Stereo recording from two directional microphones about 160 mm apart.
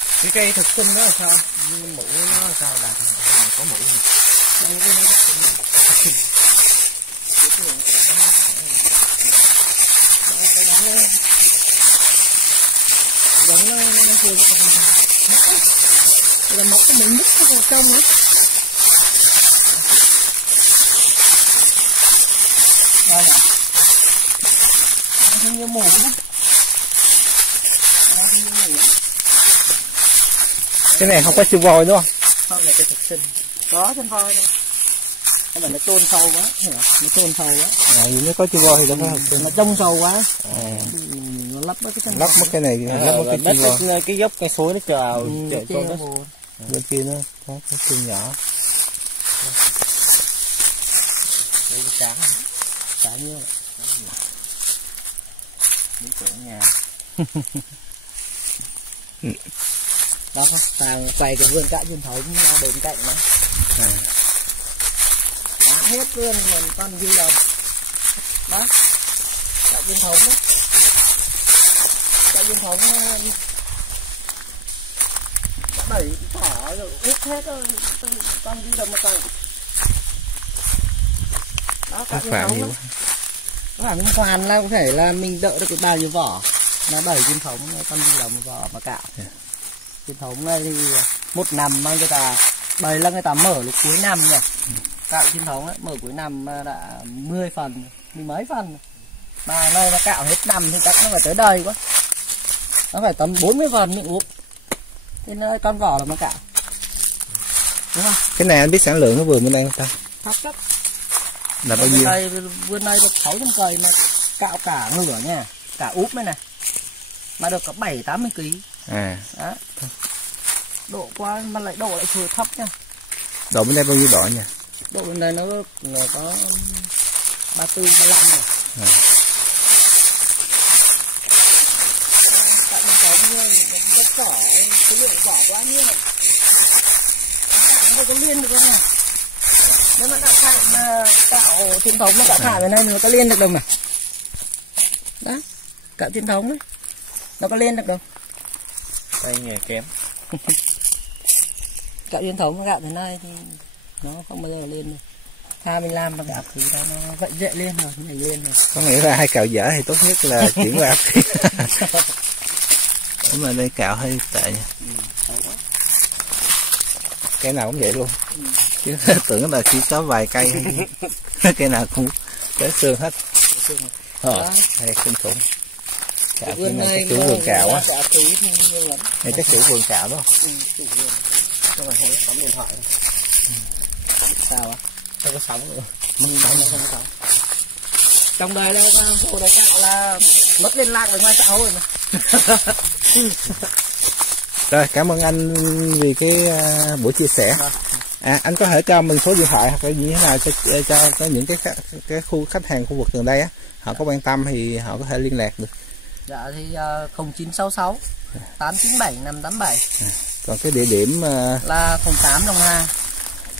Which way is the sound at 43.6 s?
20° right (ahead or behind).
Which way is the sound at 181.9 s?
50° right (ahead or behind).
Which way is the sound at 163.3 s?
Centre (ahead or behind).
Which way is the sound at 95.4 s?
5° right (ahead or behind).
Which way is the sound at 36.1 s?
Centre (ahead or behind).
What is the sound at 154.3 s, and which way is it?
Speech, 60° left (ahead or behind).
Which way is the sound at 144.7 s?
35° right (ahead or behind).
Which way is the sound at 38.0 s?
10° right (ahead or behind).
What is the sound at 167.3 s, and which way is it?
Speech, centre (ahead or behind).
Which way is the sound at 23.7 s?
Centre (ahead or behind).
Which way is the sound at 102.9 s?
30° right (ahead or behind).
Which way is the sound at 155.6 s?
70° left (ahead or behind).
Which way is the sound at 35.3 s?
10° right (ahead or behind).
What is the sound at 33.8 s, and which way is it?
Speech, 10° right (ahead or behind).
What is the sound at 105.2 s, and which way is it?
Speech, 30° right (ahead or behind).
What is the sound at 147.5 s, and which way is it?
Speech, 90° left.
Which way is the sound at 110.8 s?
10° right (ahead or behind).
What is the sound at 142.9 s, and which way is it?
Speech, 90° left.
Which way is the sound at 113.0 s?
30° right (ahead or behind).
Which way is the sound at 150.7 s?
55° right (ahead or behind).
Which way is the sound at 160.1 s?
Centre (ahead or behind).